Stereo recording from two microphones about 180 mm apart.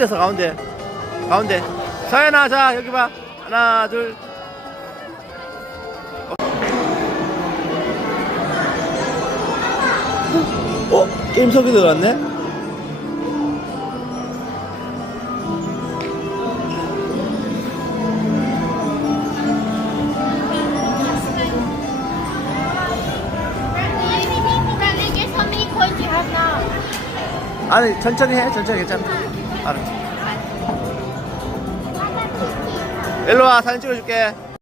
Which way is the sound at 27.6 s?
15° left (ahead or behind).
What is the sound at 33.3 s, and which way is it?
Speech, 5° left (ahead or behind).